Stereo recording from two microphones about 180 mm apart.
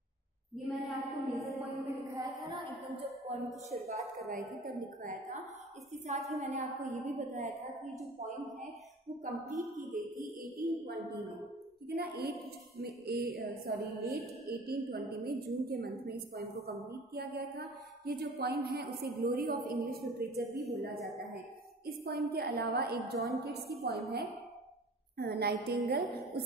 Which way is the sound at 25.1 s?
60° right (ahead or behind).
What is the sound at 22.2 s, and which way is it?
A woman's voice, 60° right (ahead or behind).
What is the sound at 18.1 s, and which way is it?
A woman's voice, 65° right (ahead or behind).